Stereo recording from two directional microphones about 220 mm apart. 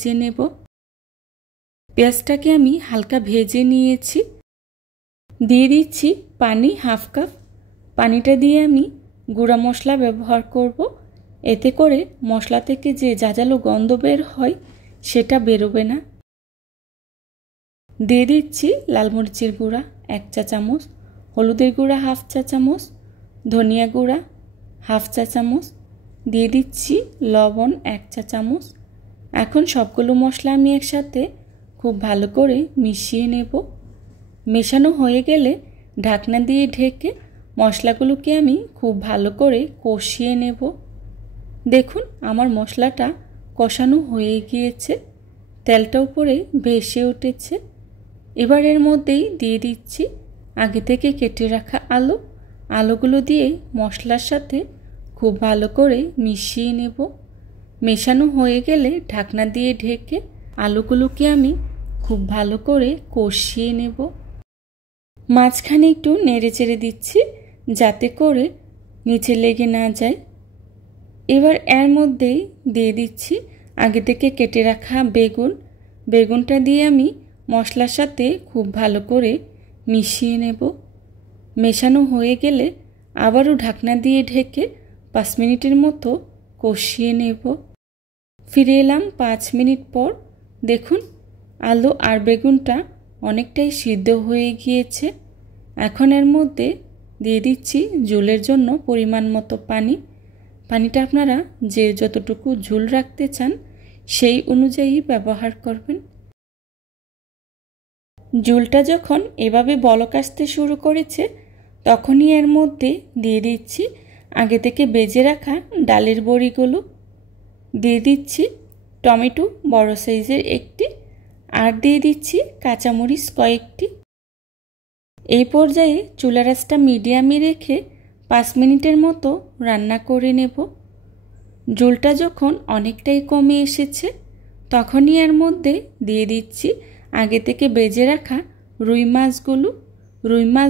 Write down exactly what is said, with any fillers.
ভেজে নেব। পেঁয়াজটাকে আমি হালকা ভেজে নিয়েছি। দিয়ে দিচ্ছি পানি হাফ কাপ। পানিটা দিয়ে আমি গুঁড়া মশলা ব্যবহার করব, এতে করে মশলা থেকে যে ঝাঁঝালো গন্ধ বের হয় সেটা বেরোবে না। দিয়ে দিচ্ছি লাল মরিচের গুঁড়া এক চা চামচ, হলুদের গুঁড়া হাফ চা চামচ, ধনিয়া গুঁড়া হাফ চা চামচ, দিয়ে দিচ্ছি লবণ এক চা চামচ। এখন সবগুলো মশলা আমি একসাথে খুব ভালো করে মিশিয়ে নেব। মেশানো হয়ে গেলে ঢাকনা দিয়ে ঢেকে মশলাগুলোকে আমি খুব ভালো করে কষিয়ে নেব। দেখুন আমার মশলাটা কষানো হয়ে গিয়েছে, তেলটা উপরে ভেসে উঠেছে। এবার এর মধ্যেই দিয়ে দিচ্ছি আগে থেকে কেটে রাখা আলু। আলুগুলো দিয়ে মশলার সাথে খুব ভালো করে মিশিয়ে নেব। মেশানো হয়ে গেলে ঢাকনা দিয়ে ঢেকে আলুগুলোকে আমি খুব ভালো করে কষিয়ে নেব। মাঝখানে একটু নেড়ে চেড়ে দিচ্ছি যাতে করে নিচে লেগে না যায়। এবার এর মধ্যেই দিয়ে দিচ্ছি আগে থেকে কেটে রাখা বেগুন। বেগুনটা দিয়ে আমি মশলার সাথে খুব ভালো করে মিশিয়ে নেব। মেশানো হয়ে গেলে আবারও ঢাকনা দিয়ে ঢেকে পাঁচ মিনিটের মতো কষিয়ে নেব। ফিরে এলাম পাঁচ মিনিট পর। দেখুন আলু আর বেগুনটা অনেকটাই সিদ্ধ হয়ে গিয়েছে। এখন এর মধ্যে দিয়ে দিচ্ছি ঝোলের জন্য পরিমাণ মতো পানি। পানিটা আপনারা যে যতটুকু ঝোল রাখতে চান সেই অনুযায়ী ব্যবহার করবেন। ঝোলটা যখন এভাবে বলক আসতে শুরু করেছে তখনই এর মধ্যে দিয়ে দিচ্ছি আগে থেকে ভেজে রাখা ডালের বড়িগুলো। দিয়ে দিচ্ছি টমেটো বড় সাইজের একটি, আর দিয়ে দিচ্ছি কাঁচামরিচ কয়েকটি। এই পর্যায়ে চুলা আঁচটা মিডিয়ামে রেখে পাঁচ মিনিটের মতো রান্না করে নেব। ঝোলটা যখন অনেকটাই কমে এসেছে তখনই এর মধ্যে দিয়ে দিচ্ছি আগে থেকে ভেজে রাখা রুই মাছগুলো। রুই মাছ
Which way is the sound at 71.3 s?
35° right (ahead or behind).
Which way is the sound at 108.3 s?
30° right (ahead or behind).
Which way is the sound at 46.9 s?
35° right (ahead or behind).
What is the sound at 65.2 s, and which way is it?
A woman's voice, 30° right (ahead or behind).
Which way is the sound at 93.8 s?
35° right (ahead or behind).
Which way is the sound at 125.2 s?
30° right (ahead or behind).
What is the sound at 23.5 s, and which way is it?
A woman's voice, 30° right (ahead or behind).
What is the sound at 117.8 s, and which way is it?
Speech, 30° right (ahead or behind).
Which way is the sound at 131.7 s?
30° right (ahead or behind).